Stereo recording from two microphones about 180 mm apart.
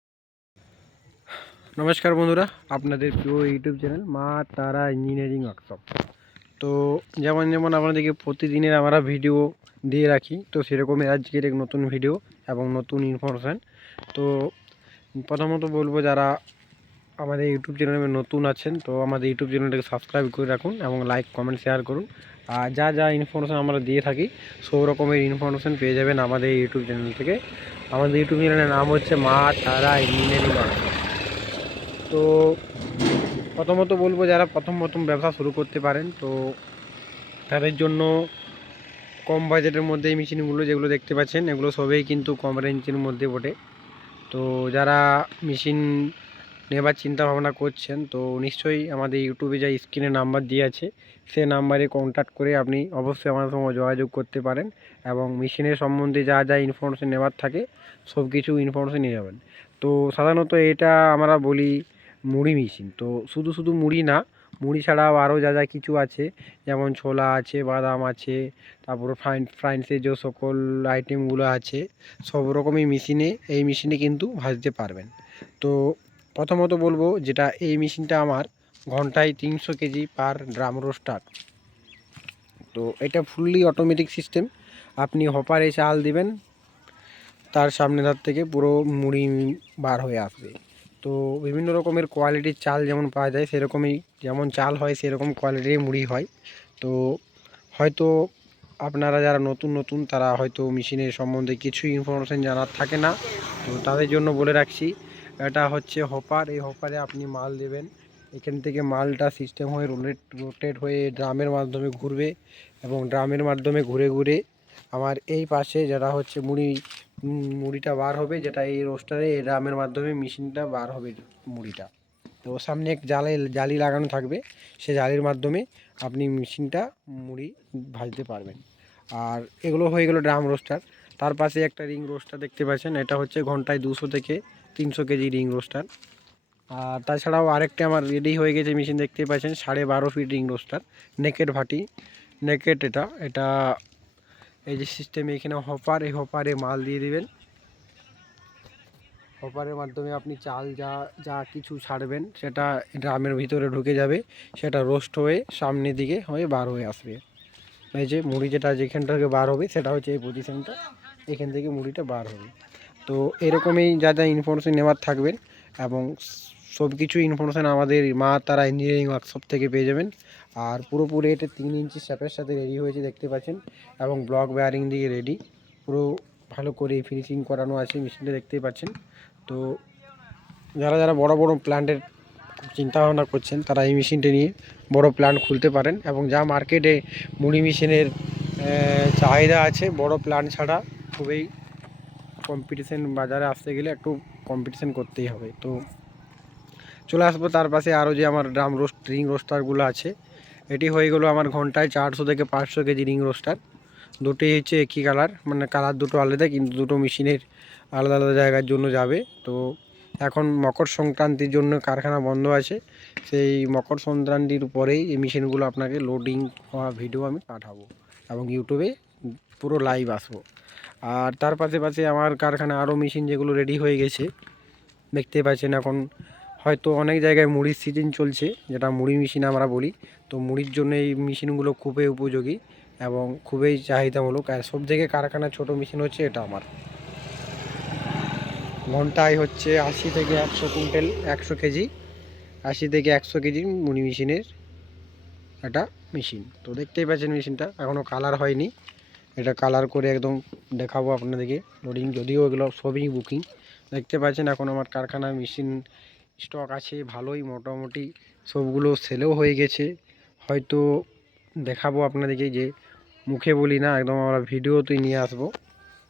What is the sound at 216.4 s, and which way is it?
Speech, 20° left (ahead or behind).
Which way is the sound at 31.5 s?
25° left (ahead or behind).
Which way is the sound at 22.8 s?
25° right (ahead or behind).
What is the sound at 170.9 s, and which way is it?
Speech, 20° left (ahead or behind).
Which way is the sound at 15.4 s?
15° right (ahead or behind).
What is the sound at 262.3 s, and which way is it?
Speech, 20° right (ahead or behind).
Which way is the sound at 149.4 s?
20° left (ahead or behind).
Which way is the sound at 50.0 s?
Centre (ahead or behind).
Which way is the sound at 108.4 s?
10° left (ahead or behind).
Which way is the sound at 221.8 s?
5° right (ahead or behind).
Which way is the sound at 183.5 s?
30° right (ahead or behind).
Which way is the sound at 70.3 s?
15° left (ahead or behind).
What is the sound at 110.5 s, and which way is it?
Speech, 5° left (ahead or behind).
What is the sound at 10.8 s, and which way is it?
Speech, 15° right (ahead or behind).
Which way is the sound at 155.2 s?
Centre (ahead or behind).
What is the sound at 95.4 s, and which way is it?
Speech, 15° right (ahead or behind).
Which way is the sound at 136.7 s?
15° right (ahead or behind).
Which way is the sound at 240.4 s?
30° right (ahead or behind).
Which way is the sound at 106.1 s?
15° left (ahead or behind).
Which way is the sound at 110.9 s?
5° left (ahead or behind).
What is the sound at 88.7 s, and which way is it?
Speech, 5° left (ahead or behind).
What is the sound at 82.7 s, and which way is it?
Speech, 10° left (ahead or behind).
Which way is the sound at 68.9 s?
10° left (ahead or behind).